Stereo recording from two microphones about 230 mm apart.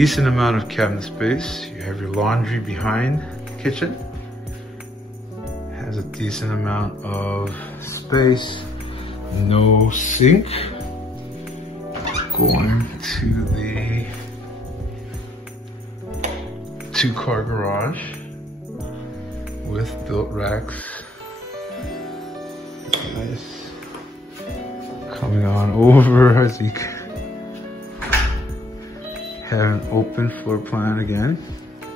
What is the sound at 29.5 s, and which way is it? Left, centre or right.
Speech, centre.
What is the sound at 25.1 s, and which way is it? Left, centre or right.
Speech, centre.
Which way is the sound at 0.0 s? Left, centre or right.
Centre.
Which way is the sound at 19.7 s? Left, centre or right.
Centre.